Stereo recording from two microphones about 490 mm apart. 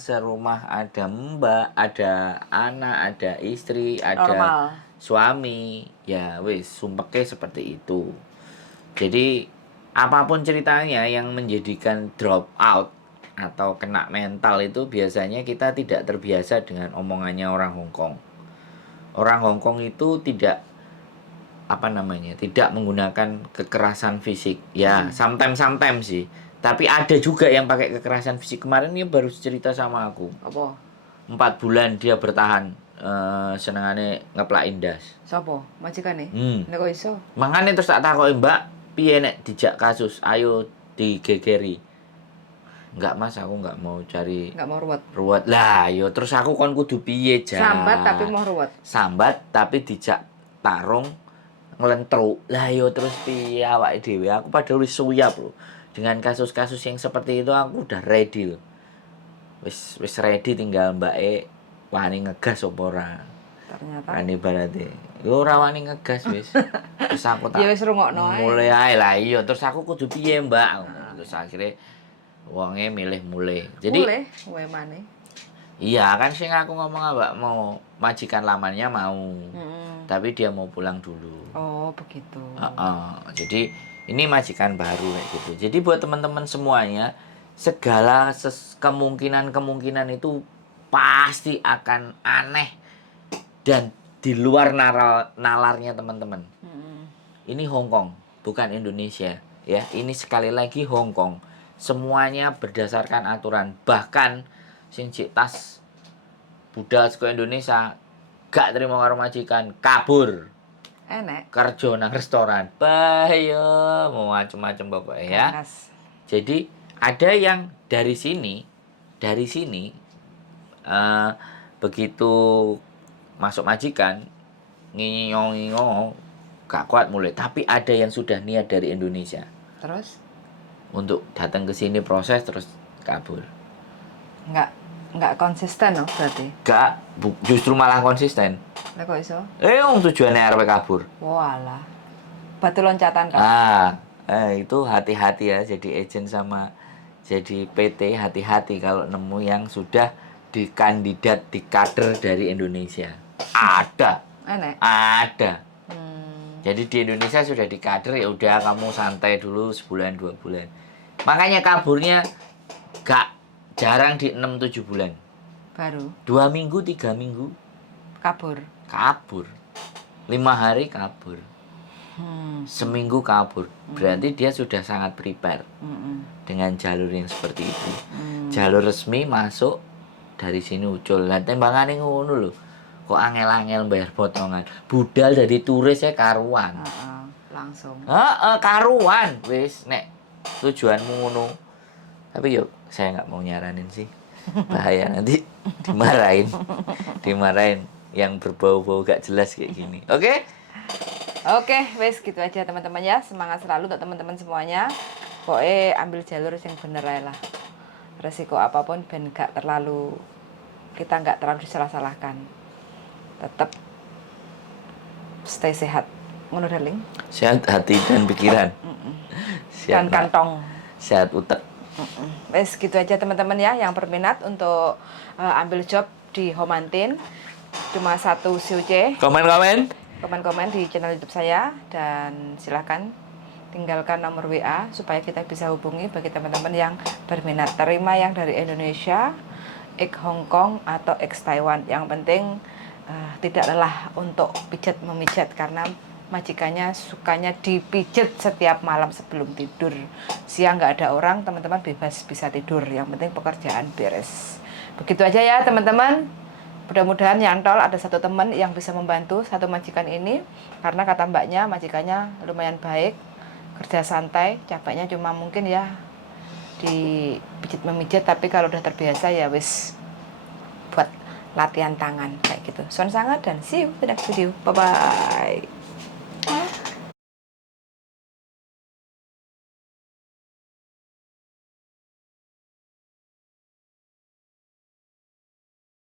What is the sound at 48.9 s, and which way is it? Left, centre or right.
Speech, left.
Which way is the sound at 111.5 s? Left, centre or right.
Left.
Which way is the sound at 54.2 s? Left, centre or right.
Left.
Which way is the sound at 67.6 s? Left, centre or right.
Centre.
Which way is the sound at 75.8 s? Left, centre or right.
Left.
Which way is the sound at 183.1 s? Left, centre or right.
Left.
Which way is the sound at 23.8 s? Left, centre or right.
Left.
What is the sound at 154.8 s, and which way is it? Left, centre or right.
Speech, left.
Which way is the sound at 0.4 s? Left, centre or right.
Left.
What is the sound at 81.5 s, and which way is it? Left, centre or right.
Speech, right.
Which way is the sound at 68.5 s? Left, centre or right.
Left.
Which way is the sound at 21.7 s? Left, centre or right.
Left.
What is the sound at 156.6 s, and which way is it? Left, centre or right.
Speech, left.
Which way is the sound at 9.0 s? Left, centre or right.
Left.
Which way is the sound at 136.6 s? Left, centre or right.
Left.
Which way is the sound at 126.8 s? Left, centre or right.
Left.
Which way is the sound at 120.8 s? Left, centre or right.
Left.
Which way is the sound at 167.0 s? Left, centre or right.
Left.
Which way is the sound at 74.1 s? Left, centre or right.
Right.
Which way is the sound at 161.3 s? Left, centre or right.
Left.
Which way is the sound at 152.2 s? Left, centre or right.
Left.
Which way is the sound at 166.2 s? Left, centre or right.
Left.